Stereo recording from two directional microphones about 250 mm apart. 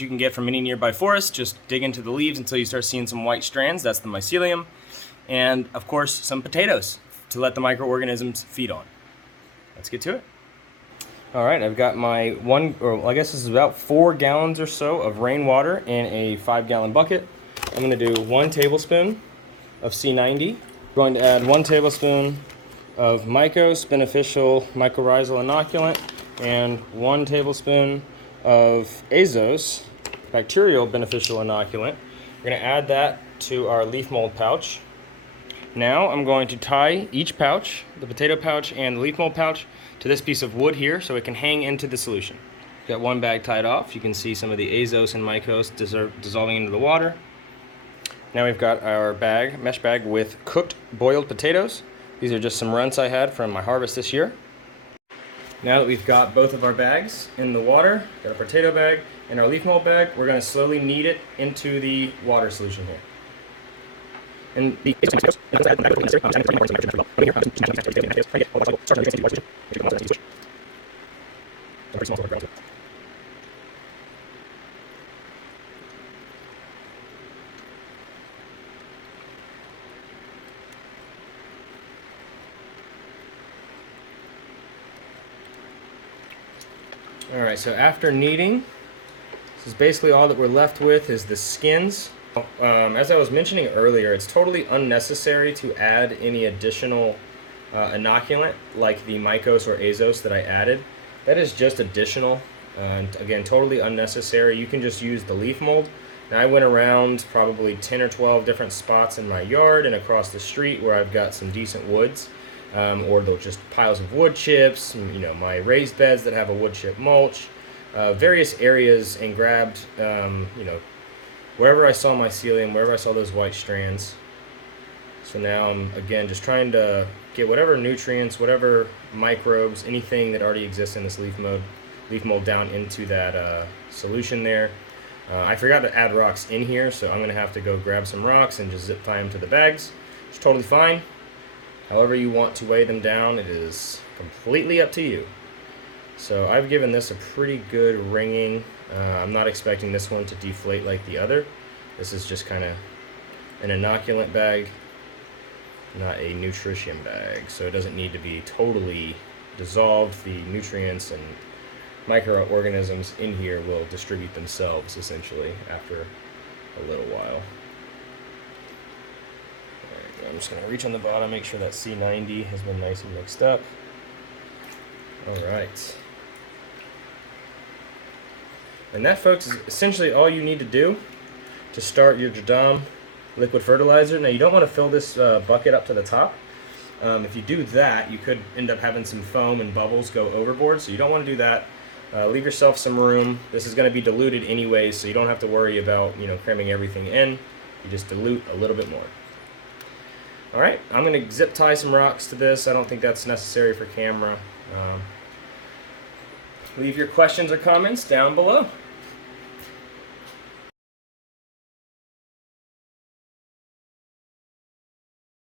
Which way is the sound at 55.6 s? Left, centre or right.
Right.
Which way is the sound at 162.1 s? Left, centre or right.
Right.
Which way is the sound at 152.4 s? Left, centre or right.
Right.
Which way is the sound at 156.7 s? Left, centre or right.
Right.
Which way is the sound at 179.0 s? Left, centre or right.
Right.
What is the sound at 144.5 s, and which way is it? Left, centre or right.
Speech, right.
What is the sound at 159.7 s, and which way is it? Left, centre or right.
Speech, right.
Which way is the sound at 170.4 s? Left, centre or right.
Right.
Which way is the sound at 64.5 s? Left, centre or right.
Right.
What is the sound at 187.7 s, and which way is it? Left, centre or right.
Speech, right.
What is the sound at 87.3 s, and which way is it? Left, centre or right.
Speech, right.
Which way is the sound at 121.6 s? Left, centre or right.
Right.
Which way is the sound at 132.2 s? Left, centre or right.
Right.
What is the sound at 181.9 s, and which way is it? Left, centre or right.
Speech, right.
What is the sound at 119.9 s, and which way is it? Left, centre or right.
Speech, right.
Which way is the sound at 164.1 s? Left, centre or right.
Right.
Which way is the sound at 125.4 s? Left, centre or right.
Right.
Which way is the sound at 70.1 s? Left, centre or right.
Right.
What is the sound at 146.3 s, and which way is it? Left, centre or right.
Speech, right.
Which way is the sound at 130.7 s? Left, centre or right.
Right.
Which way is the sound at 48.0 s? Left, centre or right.
Centre.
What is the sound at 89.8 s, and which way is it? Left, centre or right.
Speech, right.